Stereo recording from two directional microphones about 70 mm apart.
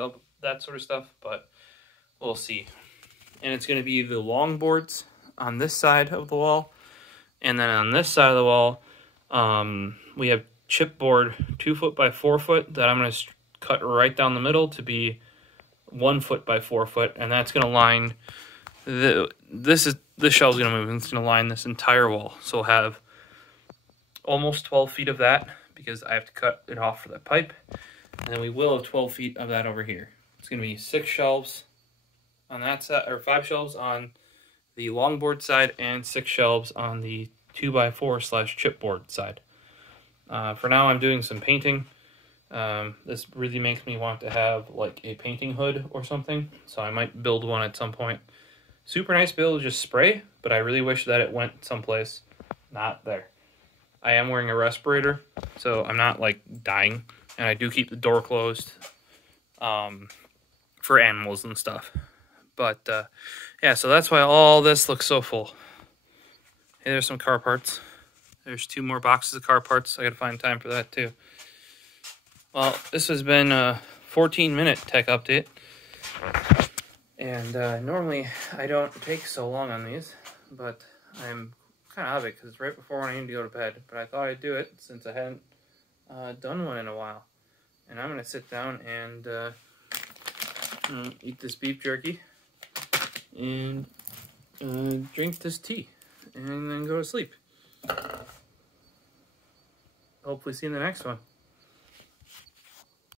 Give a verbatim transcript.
that sort of stuff, but we'll see. And it's going to be the long boards on this side of the wall. And then on this side of the wall, um, we have chipboard two foot by four foot that I'm going to cut right down the middle to be one foot by four foot. And that's going to line, the, this is, this shelf is going to move, and it's going to line this entire wall. So we'll have almost twelve feet of that because I have to cut it off for that pipe. And then we will have twelve feet of that over here. It's going to be six shelves on that side, or five shelves on the longboard side, and six shelves on the two by four slash chipboard side. Uh, for now, I'm doing some painting. Um, this really makes me want to have like a painting hood or something, so I might build one at some point. Super nice build, just spray, but I really wish that it went someplace not there. I am wearing a respirator, so I'm not like dying, and I do keep the door closed um, for animals and stuff. But uh, yeah, so that's why all this looks so full. Hey, there's some car parts. There's two more boxes of car parts. I gotta find time for that too. Well, this has been a fourteen minute tech update. And uh, normally I don't take so long on these, but I'm kind of out of it because it's right before when I need to go to bed. But I thought I'd do it since I hadn't uh, done one in a while. And I'm gonna sit down and uh, eat this beef jerky and uh, drink this tea and then go to sleep. Hopefully see you in the next one.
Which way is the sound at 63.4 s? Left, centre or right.
Right.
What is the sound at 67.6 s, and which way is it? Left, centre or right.
Speech, right.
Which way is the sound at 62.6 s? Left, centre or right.
Right.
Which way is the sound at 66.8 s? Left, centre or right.
Centre.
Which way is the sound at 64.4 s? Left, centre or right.
Right.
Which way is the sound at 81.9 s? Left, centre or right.
Right.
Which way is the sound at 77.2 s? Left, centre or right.
Right.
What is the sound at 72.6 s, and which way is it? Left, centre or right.
Speech, centre.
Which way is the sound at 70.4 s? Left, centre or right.
Centre.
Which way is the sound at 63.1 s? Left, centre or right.
Right.